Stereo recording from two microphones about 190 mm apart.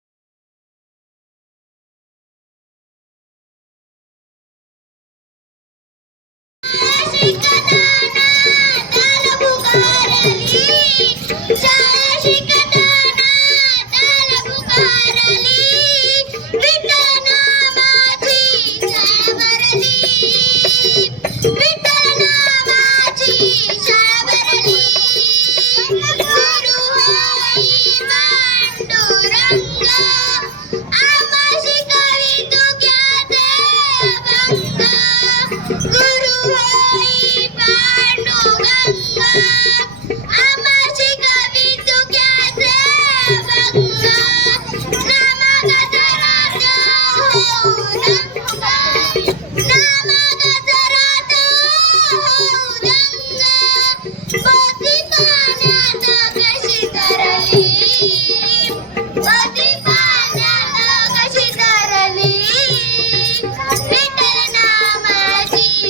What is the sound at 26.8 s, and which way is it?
Child singing, 70° left (ahead or behind).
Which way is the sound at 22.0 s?
70° left (ahead or behind).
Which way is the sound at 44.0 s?
70° left (ahead or behind).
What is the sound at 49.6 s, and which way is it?
Child singing, 70° left (ahead or behind).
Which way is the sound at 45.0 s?
70° left (ahead or behind).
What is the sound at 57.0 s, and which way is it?
Music, 70° left (ahead or behind).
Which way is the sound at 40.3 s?
70° left (ahead or behind).